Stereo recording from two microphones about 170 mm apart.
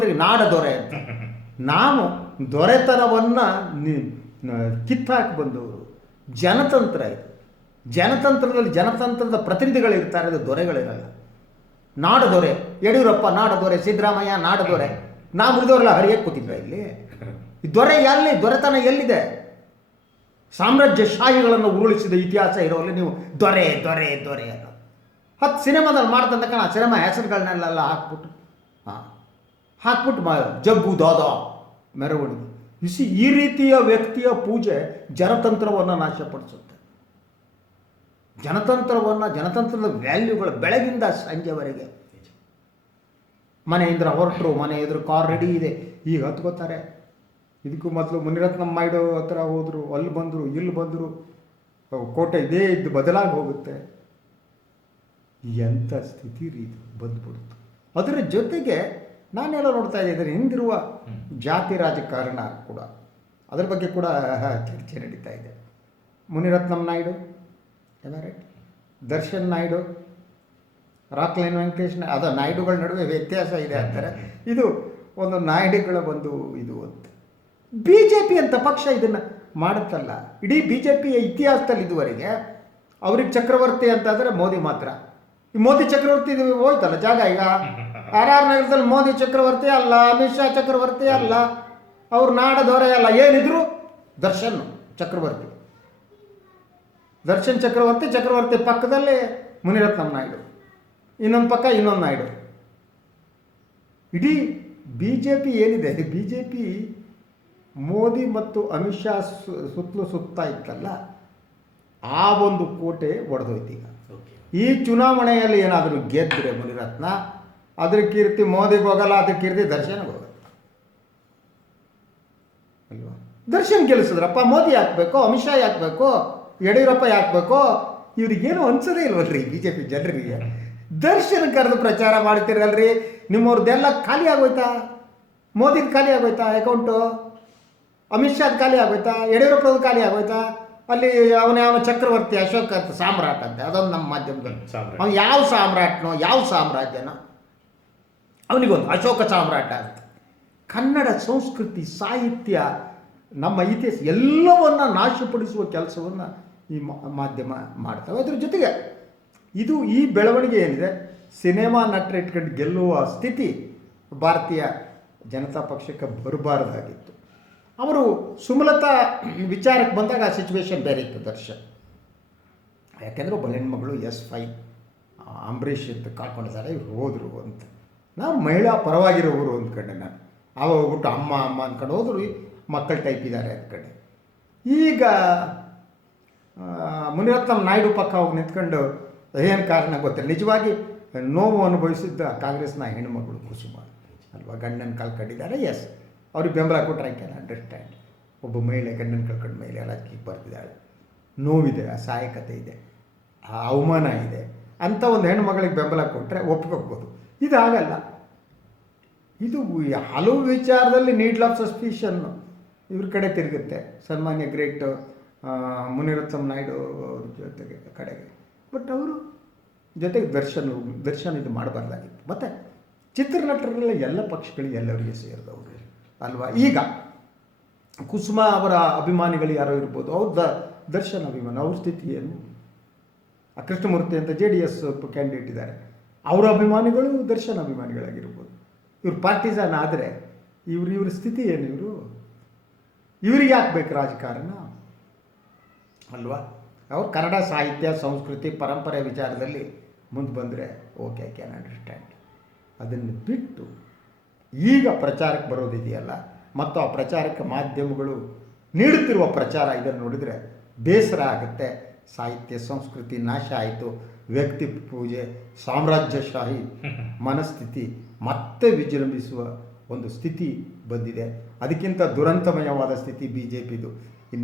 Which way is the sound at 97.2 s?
15° right (ahead or behind).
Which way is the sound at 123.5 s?
15° right (ahead or behind).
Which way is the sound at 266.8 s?
Centre (ahead or behind).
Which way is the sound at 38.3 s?
20° right (ahead or behind).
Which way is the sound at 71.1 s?
15° right (ahead or behind).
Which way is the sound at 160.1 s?
15° right (ahead or behind).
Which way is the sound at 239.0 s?
15° right (ahead or behind).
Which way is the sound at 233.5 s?
15° right (ahead or behind).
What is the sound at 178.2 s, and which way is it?
A woman's voice, 15° right (ahead or behind).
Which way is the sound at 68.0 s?
15° right (ahead or behind).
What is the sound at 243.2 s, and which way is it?
A man's voice, 15° right (ahead or behind).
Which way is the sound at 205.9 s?
15° right (ahead or behind).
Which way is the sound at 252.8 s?
15° right (ahead or behind).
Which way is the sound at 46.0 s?
20° right (ahead or behind).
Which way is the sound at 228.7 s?
15° right (ahead or behind).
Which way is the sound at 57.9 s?
15° right (ahead or behind).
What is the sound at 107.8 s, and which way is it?
A man's voice, 15° right (ahead or behind).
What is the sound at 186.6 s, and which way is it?
A man's voice, 15° right (ahead or behind).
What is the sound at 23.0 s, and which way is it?
A man's voice, 15° right (ahead or behind).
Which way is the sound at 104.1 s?
15° right (ahead or behind).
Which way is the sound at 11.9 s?
15° right (ahead or behind).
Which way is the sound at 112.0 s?
20° right (ahead or behind).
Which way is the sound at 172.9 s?
15° right (ahead or behind).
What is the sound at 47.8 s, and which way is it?
A man's voice, 20° right (ahead or behind).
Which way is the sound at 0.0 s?
15° right (ahead or behind).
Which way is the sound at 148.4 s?
15° right (ahead or behind).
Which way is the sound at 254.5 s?
15° right (ahead or behind).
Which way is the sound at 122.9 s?
15° right (ahead or behind).